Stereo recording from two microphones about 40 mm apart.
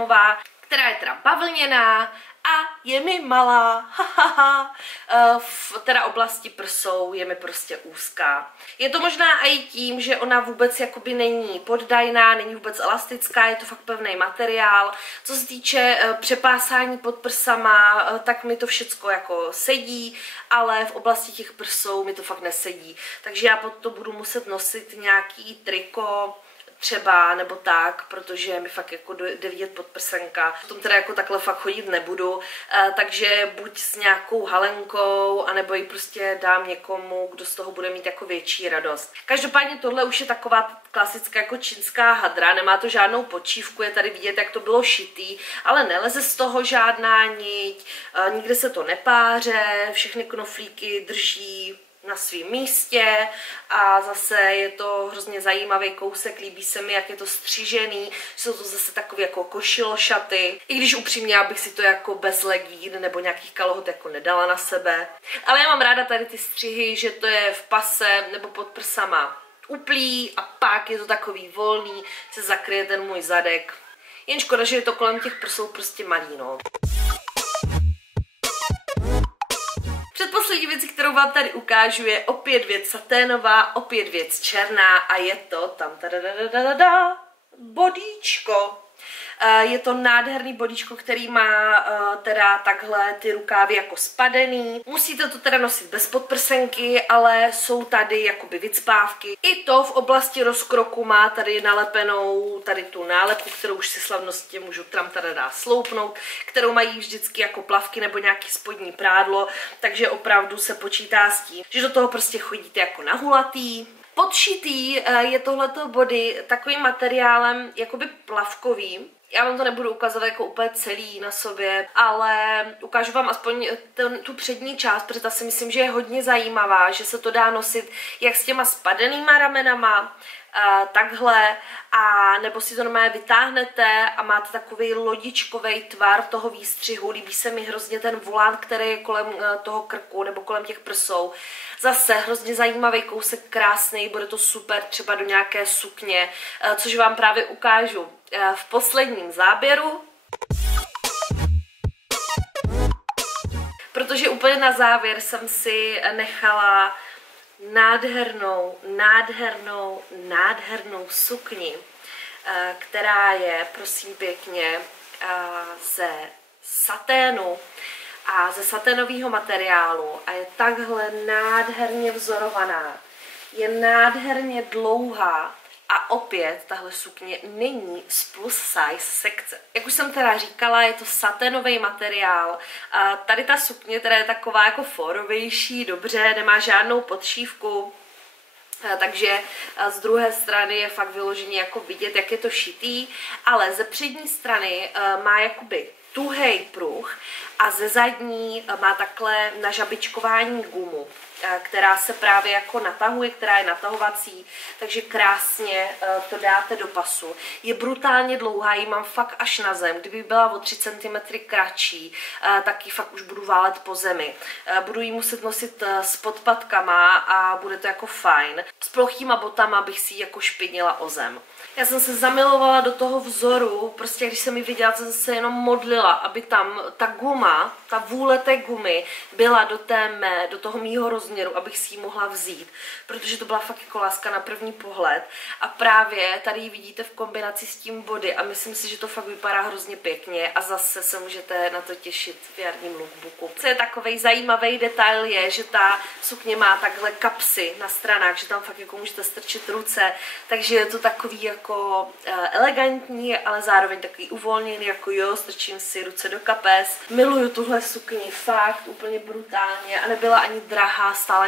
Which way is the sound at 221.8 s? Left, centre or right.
Centre.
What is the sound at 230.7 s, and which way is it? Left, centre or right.
Speech, centre.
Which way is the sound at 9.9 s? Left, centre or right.
Centre.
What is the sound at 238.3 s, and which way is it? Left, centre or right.
A woman's voice, right.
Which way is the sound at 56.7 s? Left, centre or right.
Centre.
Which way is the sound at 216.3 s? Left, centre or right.
Centre.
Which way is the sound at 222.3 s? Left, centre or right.
Centre.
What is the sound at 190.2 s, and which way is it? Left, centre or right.
Speech, centre.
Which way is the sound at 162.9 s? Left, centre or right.
Centre.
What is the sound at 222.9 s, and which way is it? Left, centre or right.
Speech, centre.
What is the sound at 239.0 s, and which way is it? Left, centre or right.
Speech, centre.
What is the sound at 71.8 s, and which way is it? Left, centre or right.
Speech, right.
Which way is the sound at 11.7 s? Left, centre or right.
Centre.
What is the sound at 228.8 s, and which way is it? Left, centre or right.
Speech, centre.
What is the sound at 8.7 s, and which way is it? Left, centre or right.
A woman's voice, centre.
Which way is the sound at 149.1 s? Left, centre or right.
Centre.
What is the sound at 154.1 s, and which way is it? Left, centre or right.
Speech, centre.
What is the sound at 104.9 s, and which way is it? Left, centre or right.
A woman's voice, centre.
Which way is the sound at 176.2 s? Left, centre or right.
Centre.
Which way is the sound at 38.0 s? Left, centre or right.
Centre.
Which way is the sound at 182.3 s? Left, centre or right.
Centre.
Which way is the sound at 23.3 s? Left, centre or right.
Centre.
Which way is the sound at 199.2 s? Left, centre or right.
Centre.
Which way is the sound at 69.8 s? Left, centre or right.
Right.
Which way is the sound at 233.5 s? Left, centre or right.
Centre.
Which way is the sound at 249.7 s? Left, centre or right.
Centre.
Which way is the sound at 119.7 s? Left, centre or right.
Centre.